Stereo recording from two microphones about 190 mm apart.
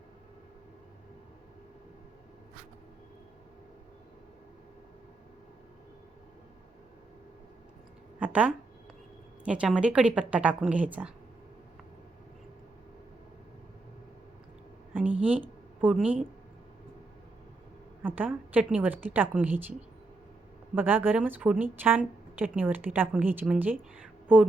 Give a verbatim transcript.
आता याच्यामध्ये कढीपत्ता टाकून घ्यायचा आणि ही फोडणी आता चटणीवरती टाकून घ्यायची. बघा, गरमच फोडणी छान चटणीवरती टाकून घ्यायची, म्हणजे फोड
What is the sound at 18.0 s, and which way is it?
A woman's voice, 10° right (ahead or behind).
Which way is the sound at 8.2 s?
5° right (ahead or behind).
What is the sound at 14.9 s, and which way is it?
A woman's voice, 5° right (ahead or behind).